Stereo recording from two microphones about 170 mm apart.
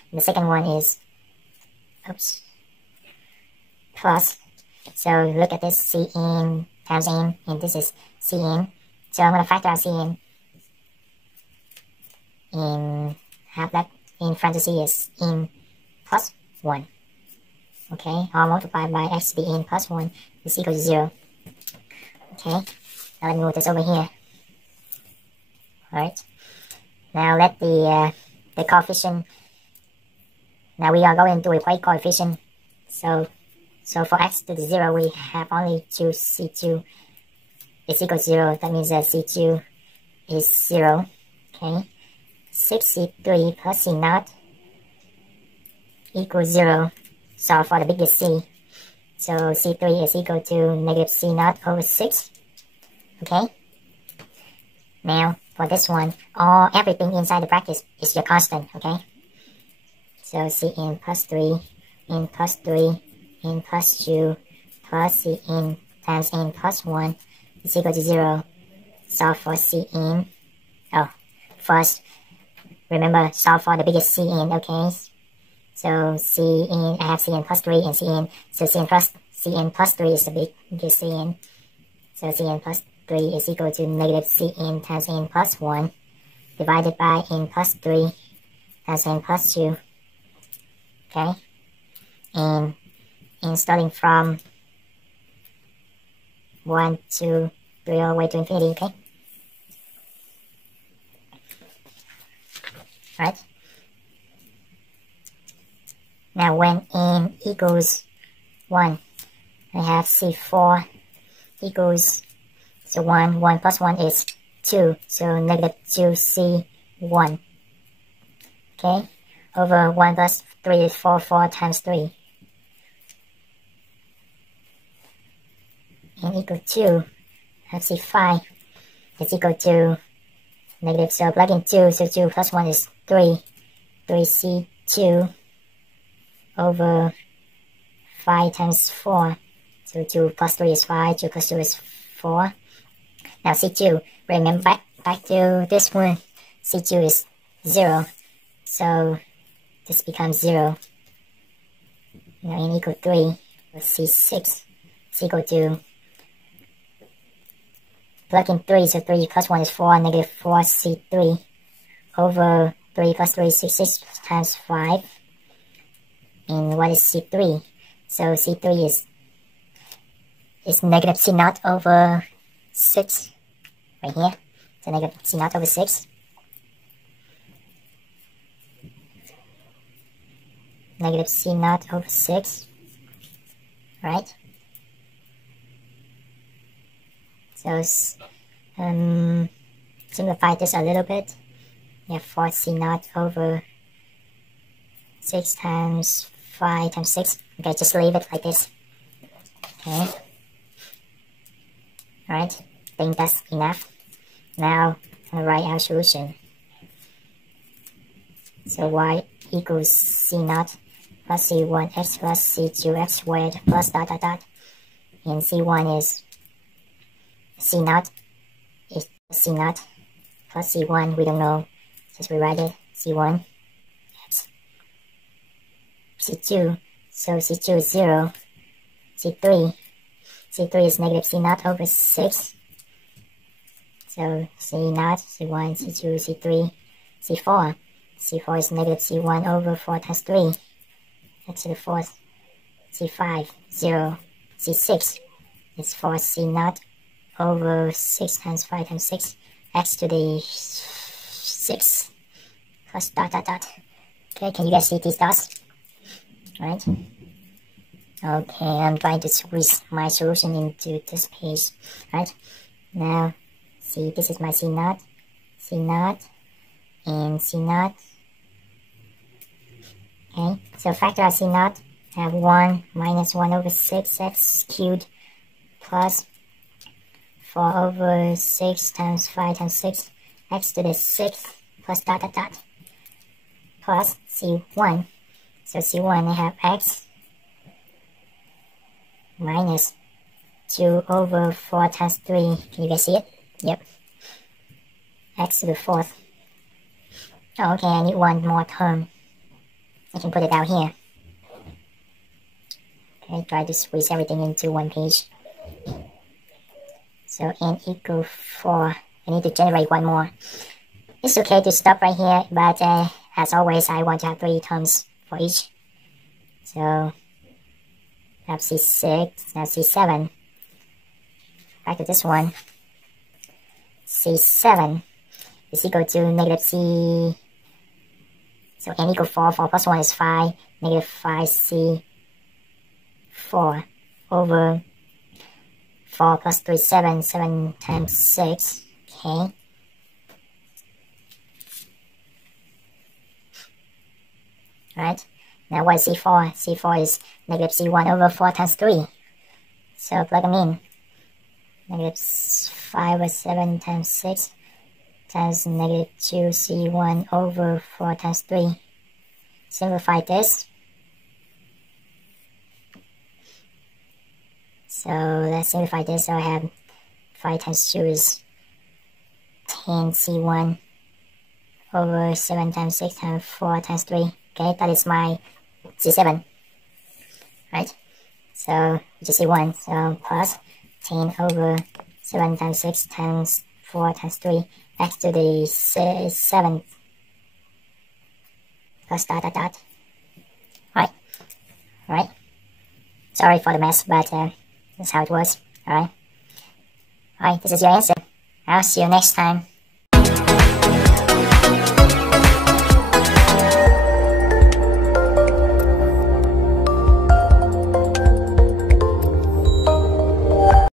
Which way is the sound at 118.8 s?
10° right (ahead or behind).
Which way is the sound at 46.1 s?
10° right (ahead or behind).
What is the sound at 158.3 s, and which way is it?
Speech, 10° right (ahead or behind).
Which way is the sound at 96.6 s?
5° right (ahead or behind).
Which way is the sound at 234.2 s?
10° right (ahead or behind).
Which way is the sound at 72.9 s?
10° right (ahead or behind).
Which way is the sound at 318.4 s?
5° right (ahead or behind).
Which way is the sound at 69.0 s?
10° right (ahead or behind).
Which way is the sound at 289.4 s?
5° right (ahead or behind).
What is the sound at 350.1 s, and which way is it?
A woman's voice, 5° right (ahead or behind).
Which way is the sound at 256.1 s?
10° right (ahead or behind).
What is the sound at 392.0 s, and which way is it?
Speech, 5° right (ahead or behind).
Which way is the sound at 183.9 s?
Centre (ahead or behind).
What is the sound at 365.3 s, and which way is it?
Speech, centre (ahead or behind).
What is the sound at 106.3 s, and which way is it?
Speech, 15° right (ahead or behind).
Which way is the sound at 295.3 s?
10° right (ahead or behind).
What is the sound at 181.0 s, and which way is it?
Speech, 5° right (ahead or behind).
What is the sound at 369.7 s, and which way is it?
Speech, centre (ahead or behind).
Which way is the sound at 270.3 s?
10° right (ahead or behind).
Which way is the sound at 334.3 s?
5° right (ahead or behind).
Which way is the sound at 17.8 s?
Centre (ahead or behind).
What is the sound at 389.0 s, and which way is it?
Speech, centre (ahead or behind).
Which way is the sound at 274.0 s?
10° right (ahead or behind).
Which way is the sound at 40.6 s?
10° right (ahead or behind).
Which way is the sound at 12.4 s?
5° right (ahead or behind).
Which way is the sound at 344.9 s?
Centre (ahead or behind).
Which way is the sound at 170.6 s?
10° right (ahead or behind).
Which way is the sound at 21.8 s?
Centre (ahead or behind).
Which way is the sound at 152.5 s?
10° right (ahead or behind).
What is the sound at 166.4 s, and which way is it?
Speech, 5° right (ahead or behind).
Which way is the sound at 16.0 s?
5° right (ahead or behind).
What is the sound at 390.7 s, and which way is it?
Dog, centre (ahead or behind).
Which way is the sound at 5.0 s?
5° right (ahead or behind).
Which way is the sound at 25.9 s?
10° right (ahead or behind).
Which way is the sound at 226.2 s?
10° right (ahead or behind).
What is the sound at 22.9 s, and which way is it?
Speech, 5° right (ahead or behind).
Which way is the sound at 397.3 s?
5° right (ahead or behind).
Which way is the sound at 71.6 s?
Centre (ahead or behind).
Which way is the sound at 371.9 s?
5° right (ahead or behind).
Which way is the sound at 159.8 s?
10° right (ahead or behind).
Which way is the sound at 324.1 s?
10° right (ahead or behind).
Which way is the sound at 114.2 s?
10° right (ahead or behind).